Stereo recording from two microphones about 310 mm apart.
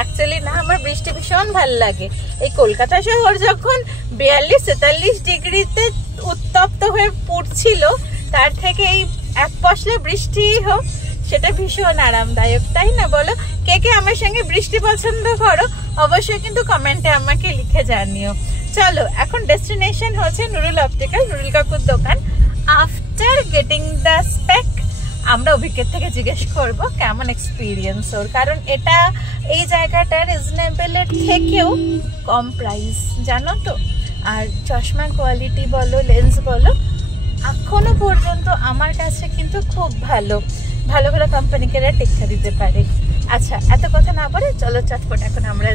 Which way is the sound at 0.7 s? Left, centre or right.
Centre.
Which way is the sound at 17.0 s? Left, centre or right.
Centre.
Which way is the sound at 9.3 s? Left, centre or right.
Centre.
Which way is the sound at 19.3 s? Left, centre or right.
Centre.